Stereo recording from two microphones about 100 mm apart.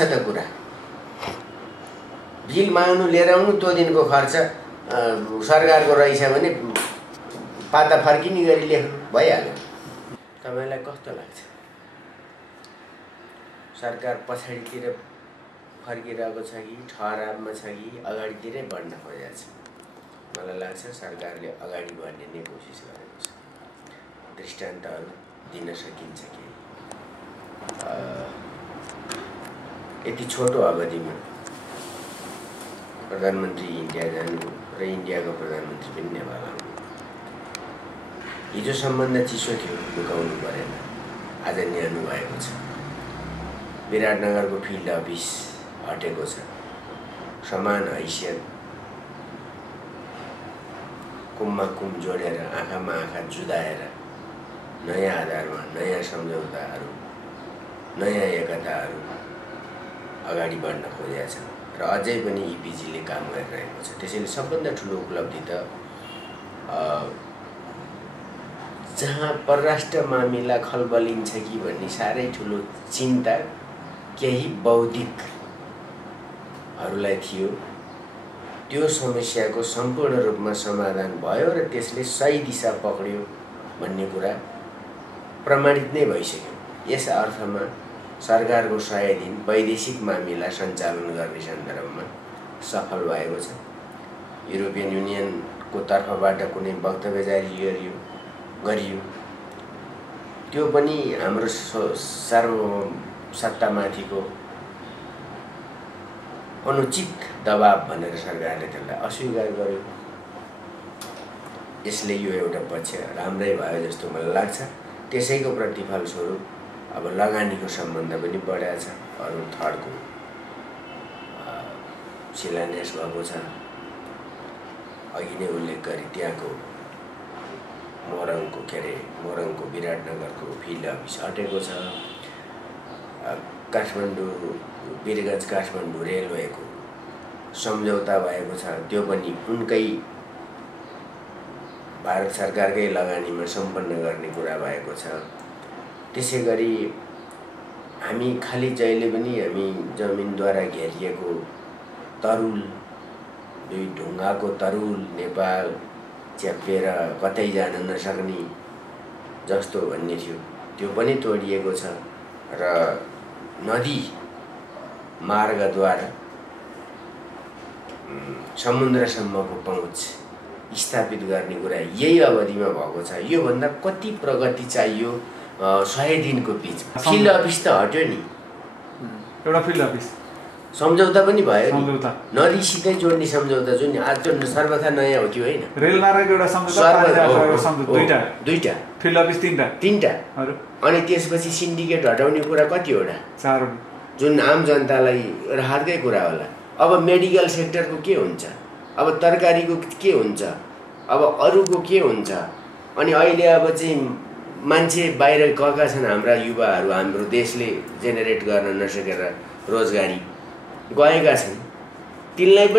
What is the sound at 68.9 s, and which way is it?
A man's voice, centre (ahead or behind).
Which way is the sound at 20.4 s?
Centre (ahead or behind).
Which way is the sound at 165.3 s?
5° right (ahead or behind).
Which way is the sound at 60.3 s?
5° right (ahead or behind).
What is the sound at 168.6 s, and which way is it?
Speech, 5° right (ahead or behind).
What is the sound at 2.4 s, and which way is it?
A man's voice, 5° right (ahead or behind).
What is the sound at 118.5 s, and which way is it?
A man's voice, 5° right (ahead or behind).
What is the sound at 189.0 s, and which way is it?
A man's voice, 30° right (ahead or behind).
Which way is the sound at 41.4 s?
Centre (ahead or behind).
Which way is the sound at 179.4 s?
30° right (ahead or behind).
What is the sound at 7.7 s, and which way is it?
A man's voice, 10° right (ahead or behind).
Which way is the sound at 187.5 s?
30° right (ahead or behind).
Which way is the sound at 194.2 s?
Centre (ahead or behind).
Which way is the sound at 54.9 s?
5° right (ahead or behind).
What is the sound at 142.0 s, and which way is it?
A man's voice, 5° right (ahead or behind).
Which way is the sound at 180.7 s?
Centre (ahead or behind).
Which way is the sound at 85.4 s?
5° right (ahead or behind).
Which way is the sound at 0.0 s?
5° right (ahead or behind).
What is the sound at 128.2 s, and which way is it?
A man's voice, 5° right (ahead or behind).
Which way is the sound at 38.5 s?
Centre (ahead or behind).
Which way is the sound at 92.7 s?
5° right (ahead or behind).